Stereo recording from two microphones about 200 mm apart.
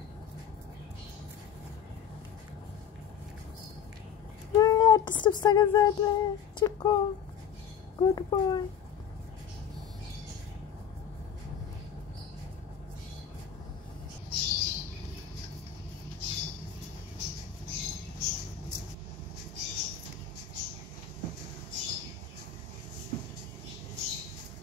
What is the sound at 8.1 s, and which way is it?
Speech, 20° left (ahead or behind).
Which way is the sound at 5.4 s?
20° left (ahead or behind).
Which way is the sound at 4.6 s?
20° left (ahead or behind).